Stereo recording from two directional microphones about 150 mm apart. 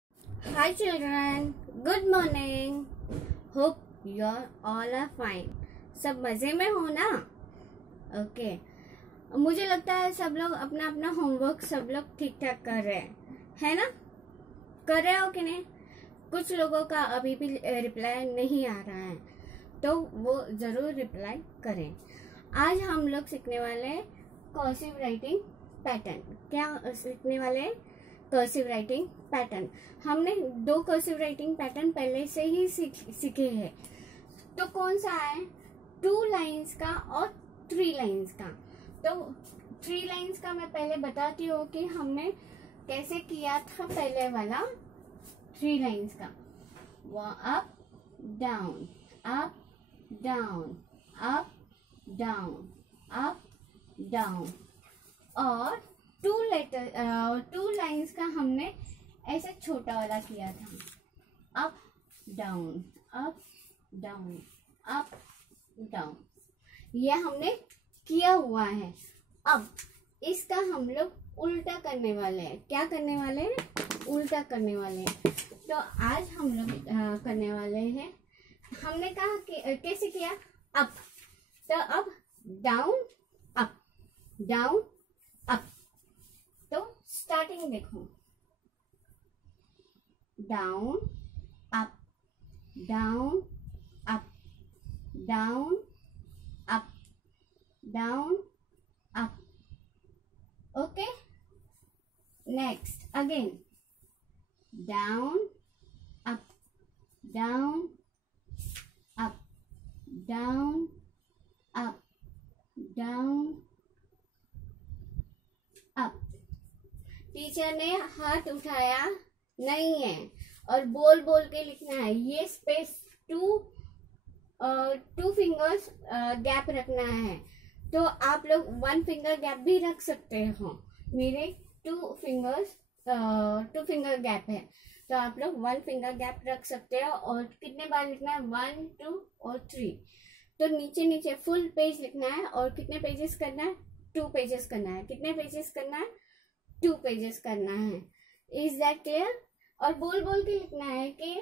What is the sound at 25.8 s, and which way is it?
A woman's voice, 20° left (ahead or behind).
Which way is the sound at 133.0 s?
25° left (ahead or behind).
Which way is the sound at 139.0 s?
15° left (ahead or behind).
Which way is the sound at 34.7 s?
15° left (ahead or behind).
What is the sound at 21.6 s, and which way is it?
A woman's voice, 20° left (ahead or behind).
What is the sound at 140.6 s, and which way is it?
A woman's voice, 25° left (ahead or behind).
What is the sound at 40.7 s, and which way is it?
A woman's voice, 5° left (ahead or behind).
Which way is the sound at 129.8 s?
25° left (ahead or behind).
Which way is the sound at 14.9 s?
15° left (ahead or behind).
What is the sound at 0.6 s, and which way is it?
A woman's voice, 10° left (ahead or behind).